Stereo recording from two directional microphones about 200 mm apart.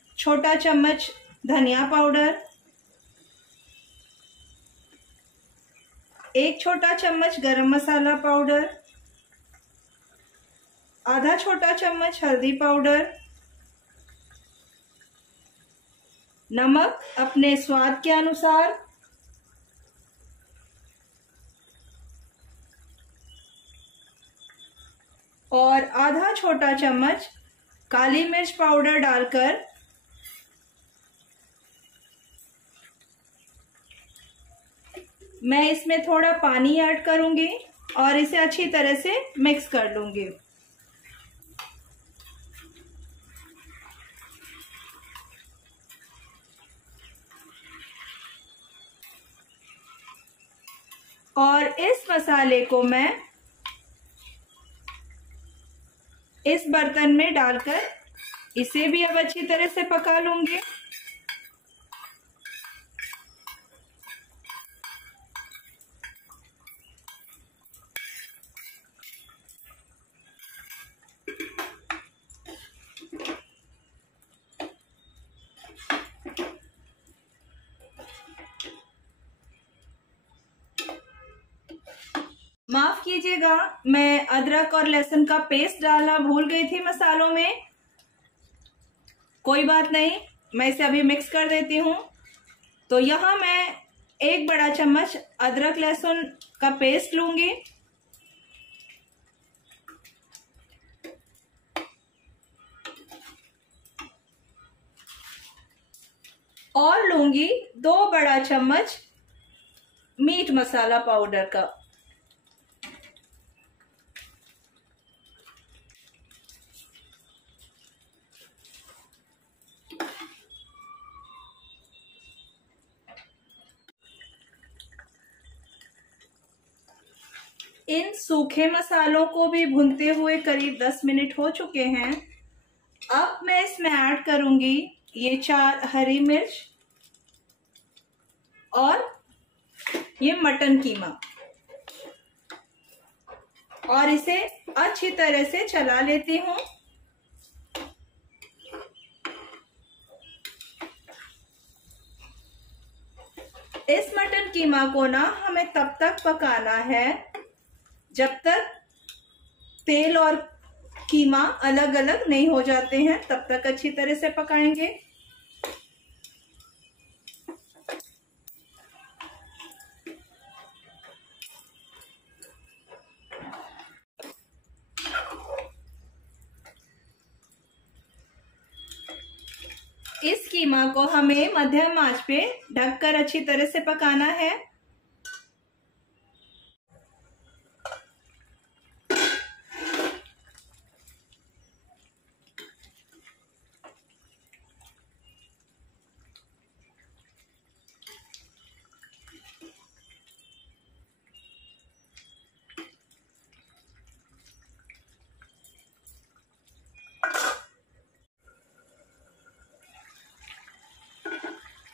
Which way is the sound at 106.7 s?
50° left (ahead or behind).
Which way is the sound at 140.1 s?
45° left (ahead or behind).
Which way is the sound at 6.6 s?
35° left (ahead or behind).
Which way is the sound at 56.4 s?
35° left (ahead or behind).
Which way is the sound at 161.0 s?
55° left (ahead or behind).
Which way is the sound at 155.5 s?
50° left (ahead or behind).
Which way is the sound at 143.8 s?
50° left (ahead or behind).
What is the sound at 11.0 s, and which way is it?
Speech, 35° left (ahead or behind).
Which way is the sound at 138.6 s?
40° left (ahead or behind).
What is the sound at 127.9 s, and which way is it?
A woman's voice, 45° left (ahead or behind).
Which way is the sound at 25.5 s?
40° left (ahead or behind).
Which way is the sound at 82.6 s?
45° left (ahead or behind).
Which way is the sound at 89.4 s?
40° left (ahead or behind).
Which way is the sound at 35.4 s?
35° left (ahead or behind).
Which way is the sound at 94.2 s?
40° left (ahead or behind).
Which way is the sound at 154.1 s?
55° left (ahead or behind).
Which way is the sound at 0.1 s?
40° left (ahead or behind).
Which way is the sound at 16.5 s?
35° left (ahead or behind).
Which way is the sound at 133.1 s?
50° left (ahead or behind).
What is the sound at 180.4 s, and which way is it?
A woman's voice, 40° left (ahead or behind).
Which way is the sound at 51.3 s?
40° left (ahead or behind).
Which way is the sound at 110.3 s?
45° left (ahead or behind).